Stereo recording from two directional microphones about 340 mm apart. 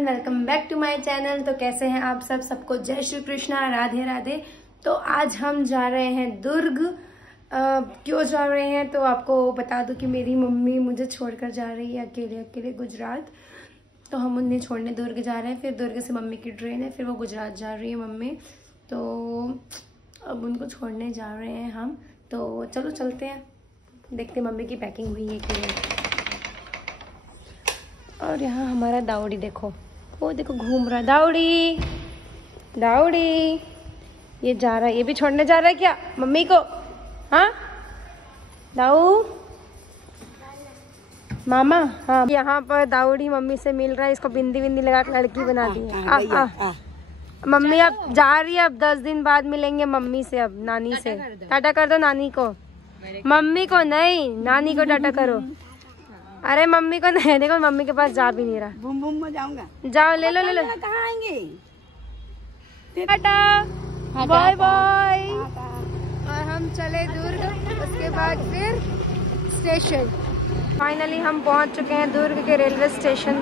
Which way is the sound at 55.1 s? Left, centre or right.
Centre.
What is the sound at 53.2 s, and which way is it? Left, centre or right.
A woman's voice, centre.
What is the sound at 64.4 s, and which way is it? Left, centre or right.
Speech, centre.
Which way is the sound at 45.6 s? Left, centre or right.
Centre.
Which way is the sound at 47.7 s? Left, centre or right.
Centre.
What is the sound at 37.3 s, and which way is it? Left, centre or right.
A woman's voice, centre.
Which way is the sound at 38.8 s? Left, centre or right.
Centre.